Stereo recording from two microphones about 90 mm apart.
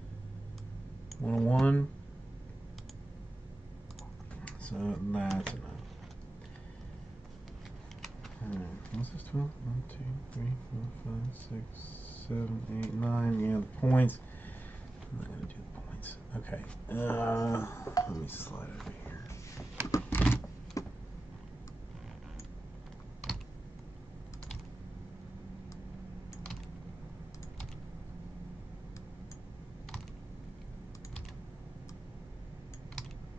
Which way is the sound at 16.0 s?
20° left (ahead or behind).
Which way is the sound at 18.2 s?
25° left (ahead or behind).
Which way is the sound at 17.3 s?
30° left (ahead or behind).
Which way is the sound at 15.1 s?
15° left (ahead or behind).